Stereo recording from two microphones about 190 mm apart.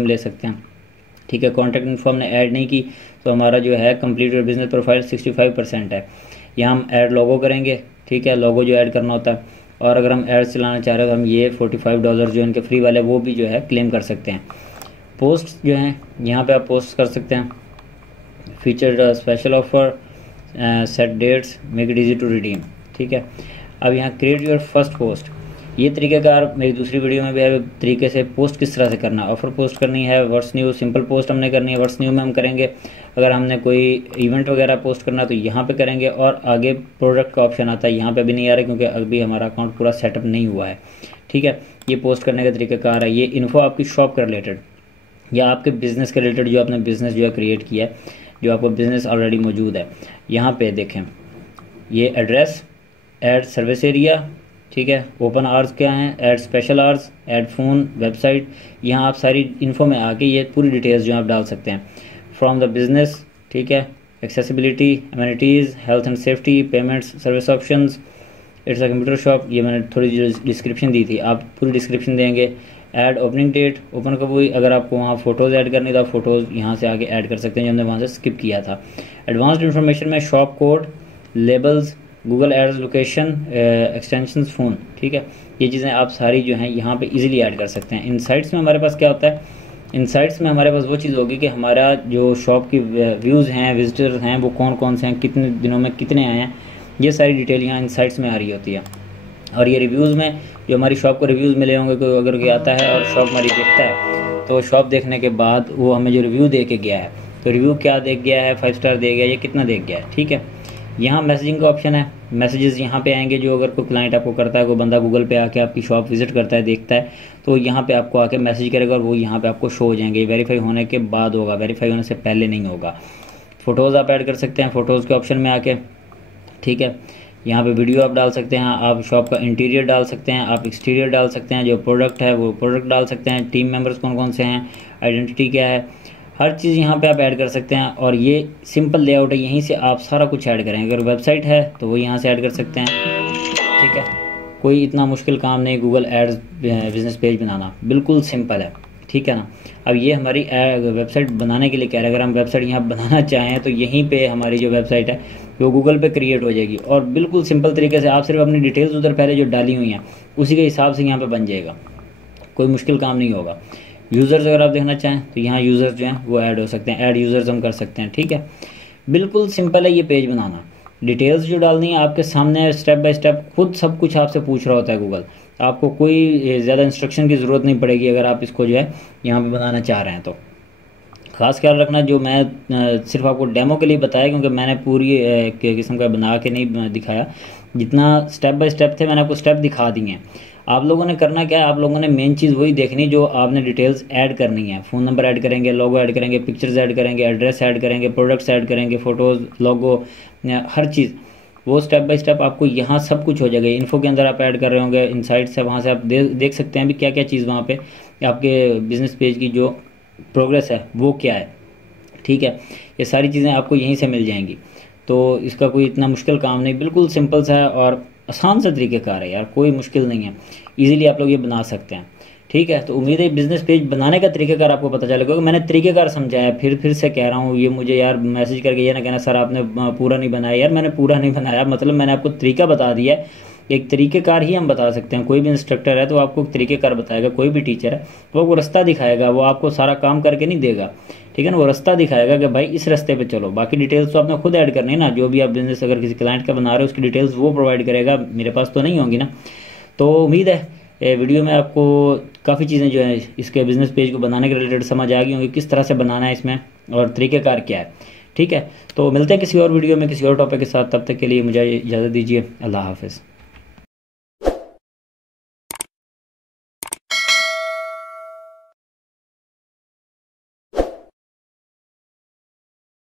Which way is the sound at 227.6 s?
40° left (ahead or behind).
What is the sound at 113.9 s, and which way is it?
A man's voice, 40° left (ahead or behind).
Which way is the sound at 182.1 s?
40° left (ahead or behind).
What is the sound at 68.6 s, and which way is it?
Speech, 40° left (ahead or behind).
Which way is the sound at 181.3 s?
40° left (ahead or behind).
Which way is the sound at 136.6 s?
40° left (ahead or behind).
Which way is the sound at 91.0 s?
40° left (ahead or behind).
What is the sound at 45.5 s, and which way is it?
Speech, 40° left (ahead or behind).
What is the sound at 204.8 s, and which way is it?
Speech, 40° left (ahead or behind).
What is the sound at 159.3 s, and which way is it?
Speech, 40° left (ahead or behind).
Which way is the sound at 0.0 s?
40° left (ahead or behind).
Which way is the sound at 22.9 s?
40° left (ahead or behind).